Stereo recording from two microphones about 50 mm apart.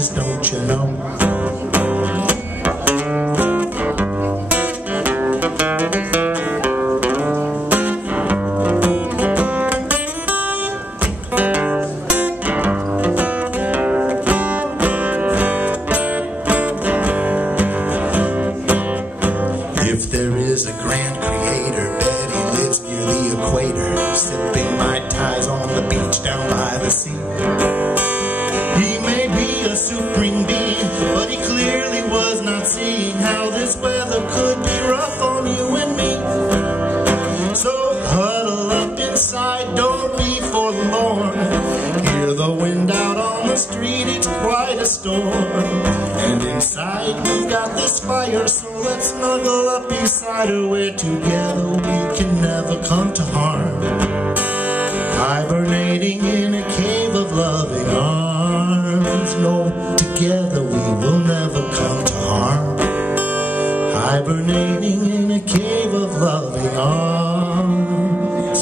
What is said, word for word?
Don't you know? If there is a grand creator, Betty lives near the equator, sipping Mai Tais on the beach down by the sea. He may be a supreme being, but he clearly was not seeing how this weather could be rough on you and me. So huddle up inside, don't be forlorn. Hear the wind out on the street, it's quite a storm. And inside we've got this fire, so let's snuggle up beside her, where together we can never come to harm. Hibernating in a cave of loving arms. No, together we will never come to harm. Hibernating in a cave of loving arms.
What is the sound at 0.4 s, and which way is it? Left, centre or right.
Music, right.